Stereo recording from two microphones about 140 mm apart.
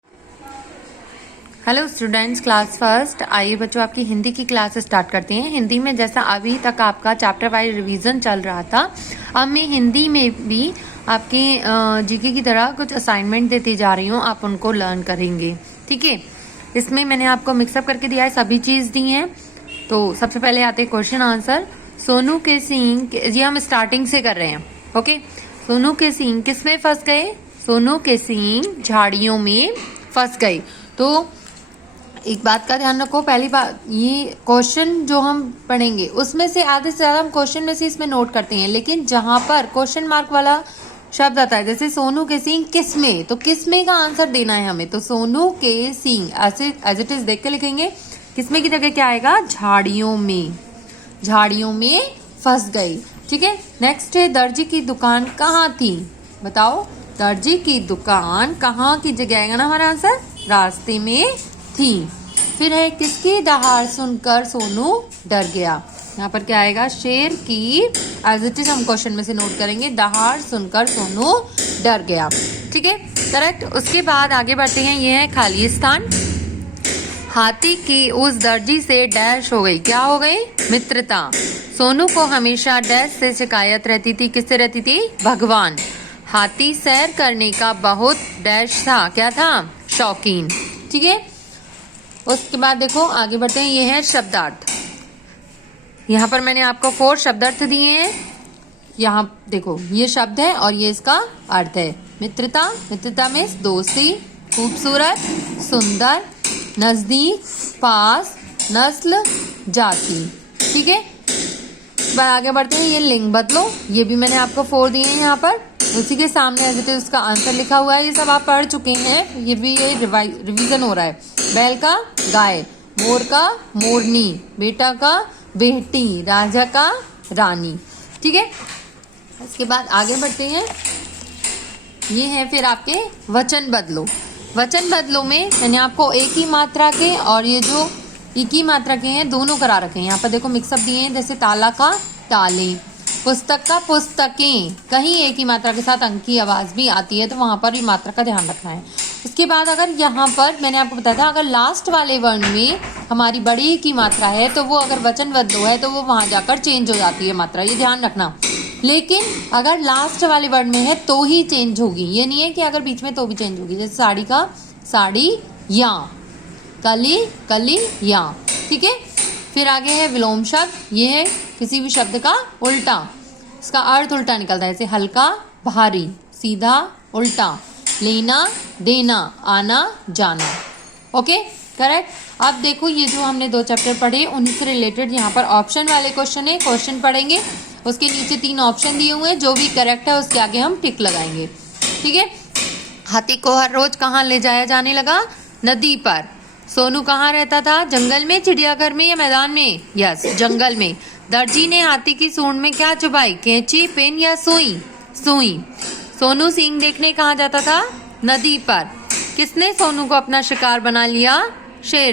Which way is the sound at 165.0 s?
30° left (ahead or behind).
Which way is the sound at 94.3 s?
20° left (ahead or behind).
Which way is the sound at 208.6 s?
25° left (ahead or behind).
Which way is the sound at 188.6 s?
30° left (ahead or behind).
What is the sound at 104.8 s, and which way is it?
Speech, 10° left (ahead or behind).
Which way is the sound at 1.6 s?
15° left (ahead or behind).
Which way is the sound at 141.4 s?
25° left (ahead or behind).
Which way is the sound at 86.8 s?
25° left (ahead or behind).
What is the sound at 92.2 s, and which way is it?
A woman's voice, 25° left (ahead or behind).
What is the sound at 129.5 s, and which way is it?
A woman's voice, 20° left (ahead or behind).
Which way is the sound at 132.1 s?
20° left (ahead or behind).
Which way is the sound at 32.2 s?
10° left (ahead or behind).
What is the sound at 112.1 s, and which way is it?
A woman's voice, 20° left (ahead or behind).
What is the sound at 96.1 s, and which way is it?
A woman's voice, 20° left (ahead or behind).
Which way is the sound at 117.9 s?
20° left (ahead or behind).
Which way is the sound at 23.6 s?
20° left (ahead or behind).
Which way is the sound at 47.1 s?
20° left (ahead or behind).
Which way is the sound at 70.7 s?
25° left (ahead or behind).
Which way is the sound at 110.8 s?
20° left (ahead or behind).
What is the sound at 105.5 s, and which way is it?
A woman's voice, 20° left (ahead or behind).